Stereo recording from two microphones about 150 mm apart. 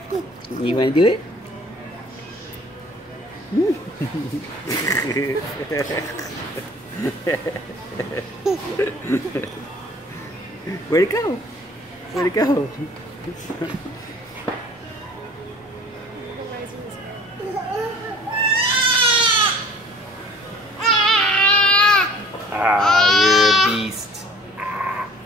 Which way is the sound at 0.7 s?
35° left (ahead or behind).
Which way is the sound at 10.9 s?
20° left (ahead or behind).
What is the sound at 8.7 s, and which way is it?
Speech, 15° left (ahead or behind).